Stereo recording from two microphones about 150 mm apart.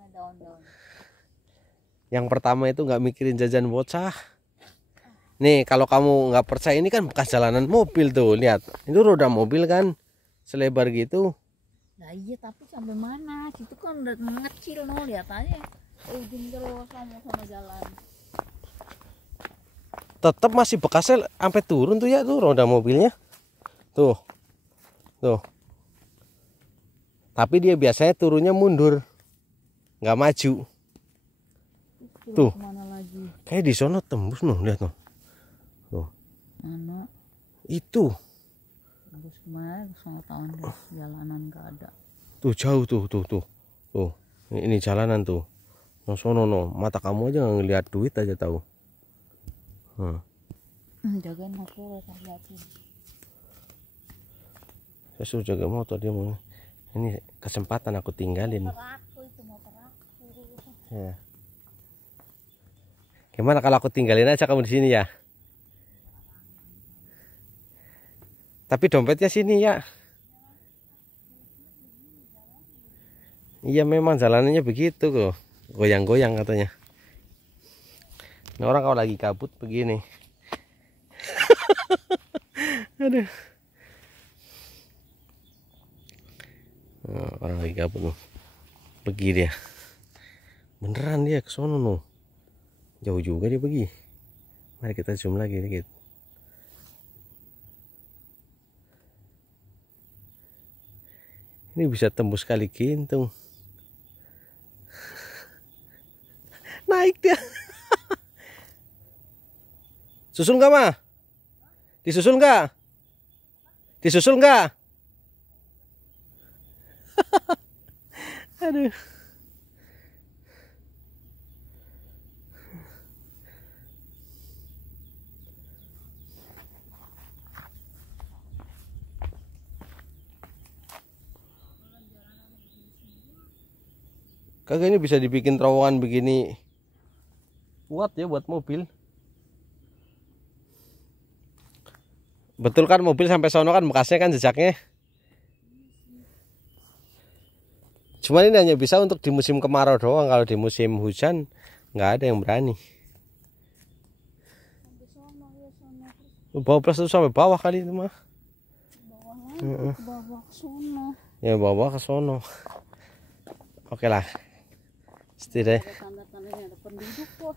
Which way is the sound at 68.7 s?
Centre (ahead or behind).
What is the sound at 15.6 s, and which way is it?
Speech, 10° right (ahead or behind).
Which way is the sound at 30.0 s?
Centre (ahead or behind).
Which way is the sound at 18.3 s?
20° right (ahead or behind).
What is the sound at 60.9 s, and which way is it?
Speech, 5° left (ahead or behind).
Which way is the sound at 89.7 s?
Centre (ahead or behind).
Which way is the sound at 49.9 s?
5° left (ahead or behind).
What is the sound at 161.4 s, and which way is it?
Speech, 20° right (ahead or behind).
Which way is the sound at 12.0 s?
60° right (ahead or behind).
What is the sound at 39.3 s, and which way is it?
Speech, 90° left.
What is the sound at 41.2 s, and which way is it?
Speech, 90° left.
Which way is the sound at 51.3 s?
25° right (ahead or behind).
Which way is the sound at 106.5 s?
Centre (ahead or behind).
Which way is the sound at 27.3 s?
10° left (ahead or behind).